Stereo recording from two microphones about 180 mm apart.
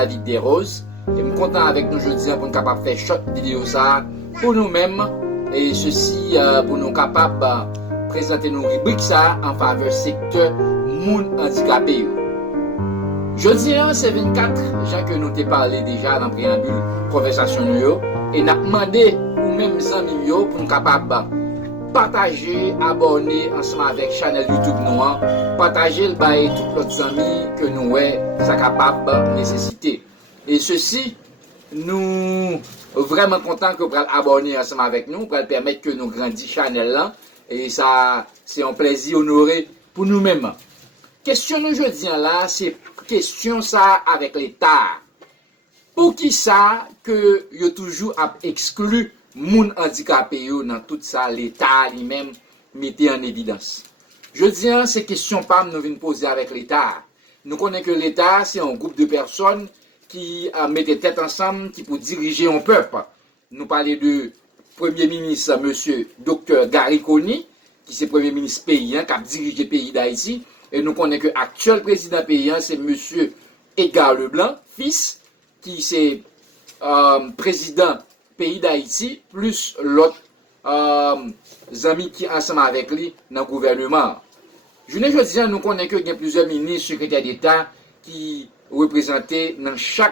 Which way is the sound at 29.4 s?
15° left (ahead or behind).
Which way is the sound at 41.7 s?
15° left (ahead or behind).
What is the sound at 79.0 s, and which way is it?
A man's voice, 15° left (ahead or behind).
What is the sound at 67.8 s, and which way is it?
A man's voice, 15° left (ahead or behind).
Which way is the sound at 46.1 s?
15° left (ahead or behind).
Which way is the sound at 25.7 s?
15° left (ahead or behind).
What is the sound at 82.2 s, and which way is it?
A man's voice, 15° left (ahead or behind).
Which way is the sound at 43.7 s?
15° left (ahead or behind).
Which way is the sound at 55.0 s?
15° left (ahead or behind).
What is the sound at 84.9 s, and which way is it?
A man's voice, 15° left (ahead or behind).